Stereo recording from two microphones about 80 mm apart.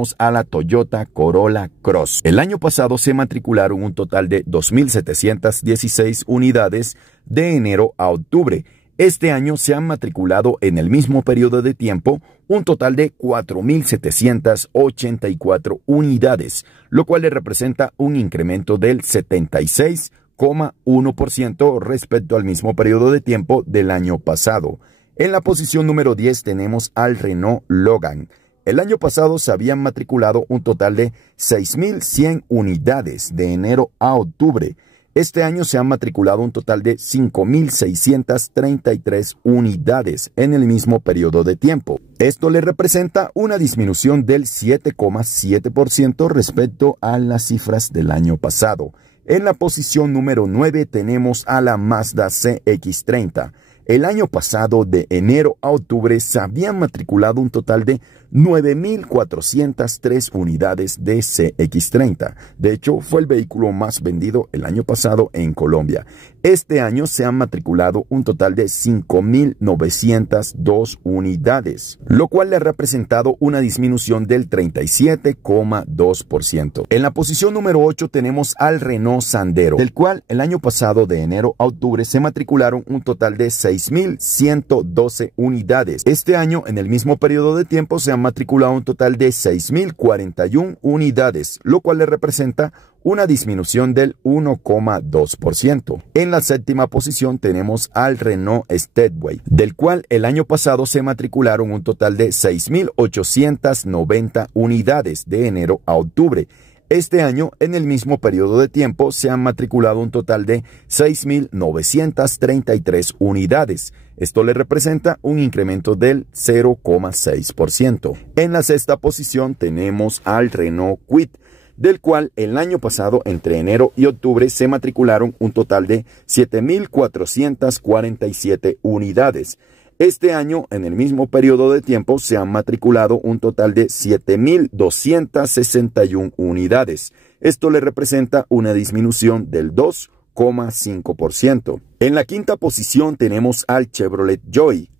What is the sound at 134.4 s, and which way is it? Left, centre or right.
Speech, right.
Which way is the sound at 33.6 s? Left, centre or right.
Right.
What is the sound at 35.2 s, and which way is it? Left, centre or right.
Speech, right.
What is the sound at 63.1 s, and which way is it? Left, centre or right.
Speech, right.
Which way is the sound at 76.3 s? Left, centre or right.
Right.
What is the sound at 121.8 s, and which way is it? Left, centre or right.
Speech, right.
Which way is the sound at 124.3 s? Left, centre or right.
Right.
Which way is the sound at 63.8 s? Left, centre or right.
Right.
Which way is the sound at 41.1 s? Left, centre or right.
Right.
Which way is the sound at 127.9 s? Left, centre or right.
Right.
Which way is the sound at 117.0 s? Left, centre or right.
Right.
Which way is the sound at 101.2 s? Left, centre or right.
Right.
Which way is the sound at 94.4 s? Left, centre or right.
Right.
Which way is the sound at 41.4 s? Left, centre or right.
Right.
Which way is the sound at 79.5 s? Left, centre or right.
Right.